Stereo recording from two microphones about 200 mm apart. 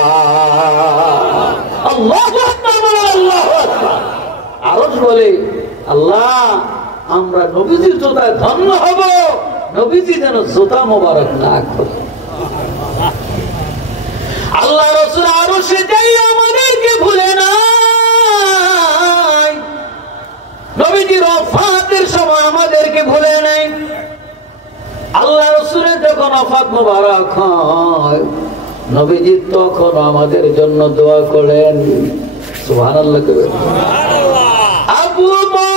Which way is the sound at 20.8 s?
35° left (ahead or behind).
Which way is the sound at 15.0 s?
35° left (ahead or behind).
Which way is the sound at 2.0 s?
35° left (ahead or behind).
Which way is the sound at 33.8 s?
45° left (ahead or behind).